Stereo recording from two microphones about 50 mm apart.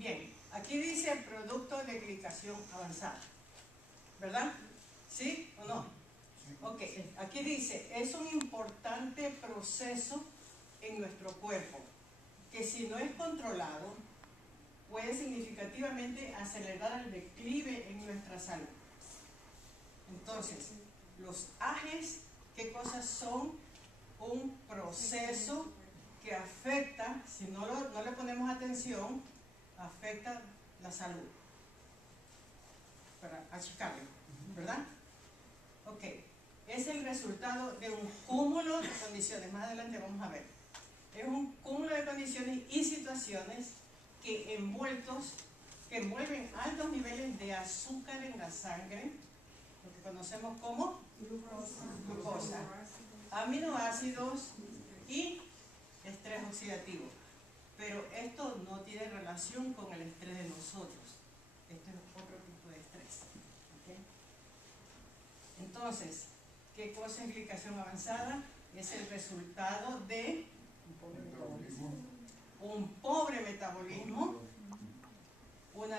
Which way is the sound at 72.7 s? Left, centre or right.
Centre.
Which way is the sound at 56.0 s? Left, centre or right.
Centre.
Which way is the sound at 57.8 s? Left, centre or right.
Centre.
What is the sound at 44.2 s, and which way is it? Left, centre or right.
A woman's voice, centre.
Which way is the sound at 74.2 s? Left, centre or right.
Centre.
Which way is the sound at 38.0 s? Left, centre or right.
Centre.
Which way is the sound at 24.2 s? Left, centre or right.
Centre.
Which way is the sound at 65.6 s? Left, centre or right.
Right.